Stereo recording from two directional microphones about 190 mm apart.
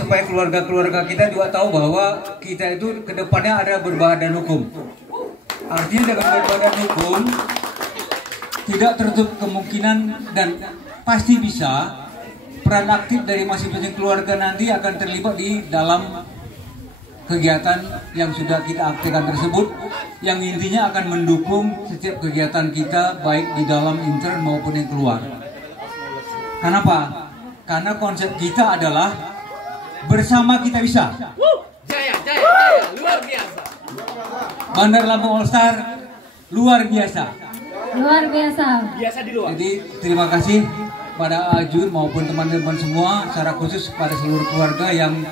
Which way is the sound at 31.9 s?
50° left (ahead or behind).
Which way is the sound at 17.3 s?
25° right (ahead or behind).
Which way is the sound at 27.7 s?
30° right (ahead or behind).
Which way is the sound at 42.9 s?
30° right (ahead or behind).